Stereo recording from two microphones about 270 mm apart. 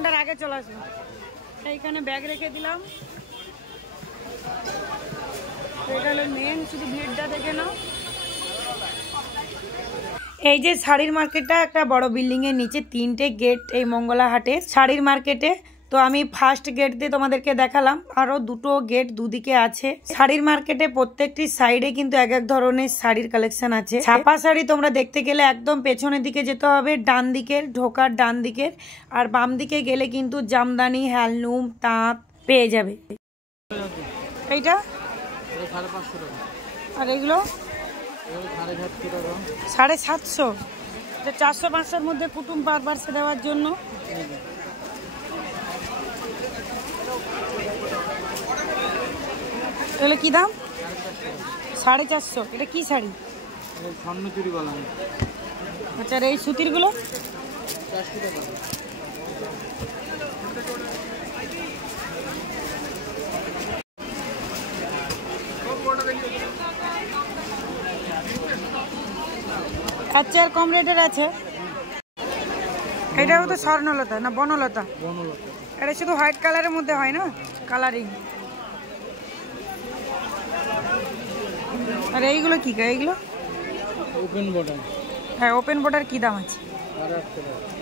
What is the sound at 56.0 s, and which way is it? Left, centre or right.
A woman's voice, centre.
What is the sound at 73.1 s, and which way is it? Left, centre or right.
Speech, centre.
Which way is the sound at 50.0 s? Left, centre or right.
Centre.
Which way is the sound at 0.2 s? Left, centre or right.
Centre.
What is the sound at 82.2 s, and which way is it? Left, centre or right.
Speech, centre.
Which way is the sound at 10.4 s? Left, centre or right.
Centre.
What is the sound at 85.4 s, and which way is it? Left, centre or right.
Speech, centre.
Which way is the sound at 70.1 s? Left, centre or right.
Centre.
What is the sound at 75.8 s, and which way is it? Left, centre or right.
Speech, centre.